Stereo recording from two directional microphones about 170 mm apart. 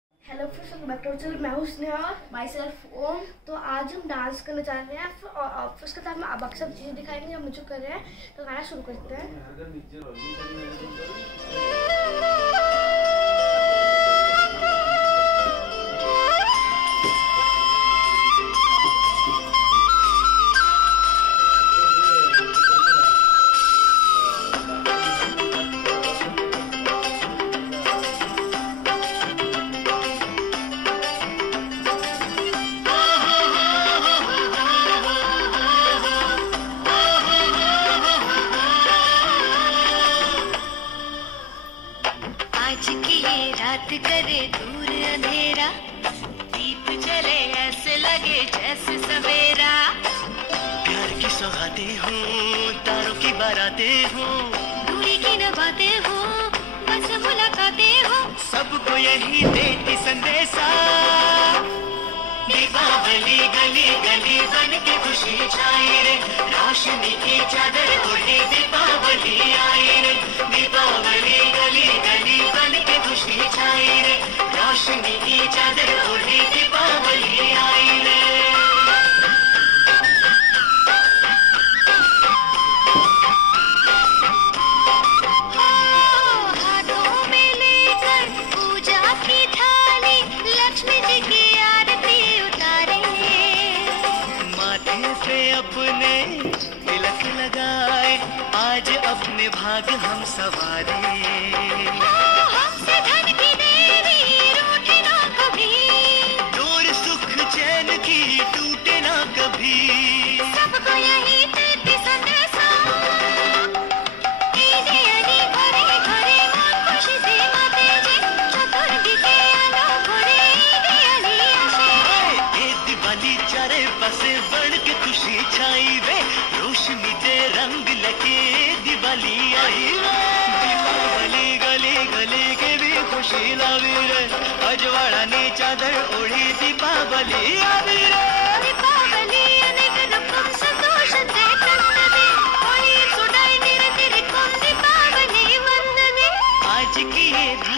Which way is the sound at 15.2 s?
50° left (ahead or behind).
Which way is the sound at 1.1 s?
5° left (ahead or behind).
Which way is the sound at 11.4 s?
60° left (ahead or behind).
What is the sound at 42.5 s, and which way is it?
Music, 50° left (ahead or behind).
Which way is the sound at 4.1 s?
10° left (ahead or behind).